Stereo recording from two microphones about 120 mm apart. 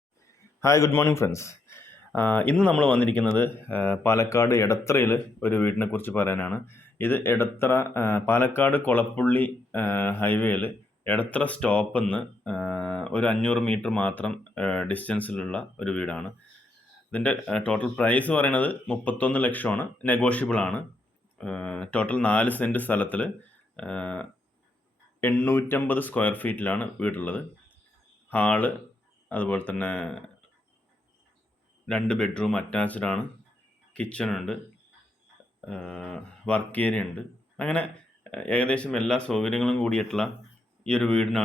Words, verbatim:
Hi, good morning friends. ഇന്ന് നമ്മൾ വന്നിരിക്കുന്നത് പാലക്കാട് എടത്രയിൽ ഒരു വീടിനെ കുറിച്ച് പറയാനാണ്. ഇത് എടത്ര പാലക്കാട് കൊളപ്പുള്ളി ഹൈവേയിൽ എടത്ര സ്റ്റോപ്പിൽ നിന്ന് ഒരു അഞ്ഞൂറ് മീറ്റർ മാത്രം ഡിസ്റ്റൻസിലുള്ള ഒരു വീടാണ്. ഇതിൻ്റെ ടോട്ടൽ പ്രൈസ് പറയുന്നത് മുപ്പത്തൊന്ന് ലക്ഷമാണ്, നെഗോഷ്യബിൾ ആണ്. ടോട്ടൽ നാല് സെൻറ്റ് സ്ഥലത്തിൽ എണ്ണൂറ്റമ്പത് സ്ക്വയർ ഫീറ്റിലാണ് വീടുള്ളത്. ഹാള്, അതുപോലെ തന്നെ രണ്ട് ബെഡ്റൂം അറ്റാച്ച്ഡ് ആണ്, കിച്ചണുണ്ട്, വർക്ക് ഏരിയ ഉണ്ട്. അങ്ങനെ ഏകദേശം എല്ലാ സൗകര്യങ്ങളും കൂടിയിട്ടുള്ള ഈ ഒരു വീടിനാണ്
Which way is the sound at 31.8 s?
10° left (ahead or behind).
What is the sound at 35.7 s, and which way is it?
Speech, 10° left (ahead or behind).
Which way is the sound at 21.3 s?
10° left (ahead or behind).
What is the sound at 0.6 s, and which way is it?
Speech, 25° left (ahead or behind).